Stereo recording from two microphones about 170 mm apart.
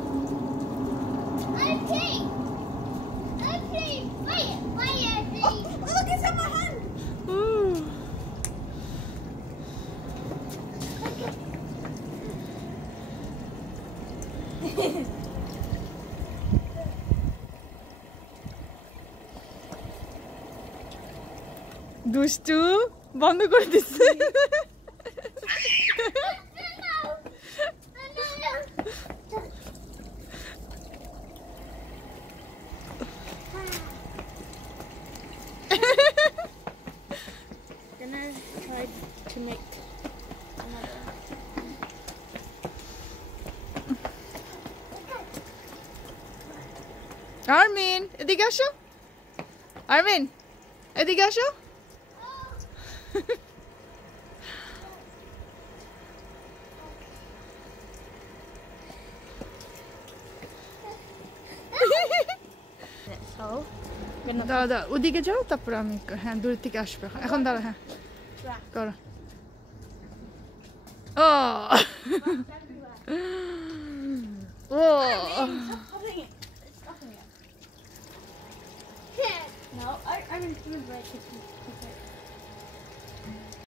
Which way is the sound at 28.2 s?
5° left (ahead or behind).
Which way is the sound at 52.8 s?
5° left (ahead or behind).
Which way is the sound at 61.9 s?
10° left (ahead or behind).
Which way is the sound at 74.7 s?
Centre (ahead or behind).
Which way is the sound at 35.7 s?
5° left (ahead or behind).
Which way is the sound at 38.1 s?
50° right (ahead or behind).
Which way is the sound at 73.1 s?
Centre (ahead or behind).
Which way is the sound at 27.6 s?
5° left (ahead or behind).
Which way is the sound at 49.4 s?
5° left (ahead or behind).